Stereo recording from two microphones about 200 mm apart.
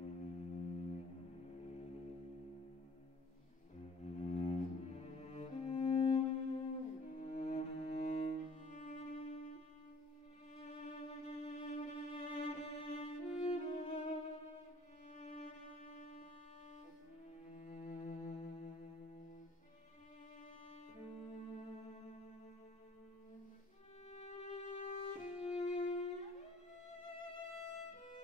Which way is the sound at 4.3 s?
30° left (ahead or behind).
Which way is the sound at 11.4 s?
30° left (ahead or behind).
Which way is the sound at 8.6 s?
35° left (ahead or behind).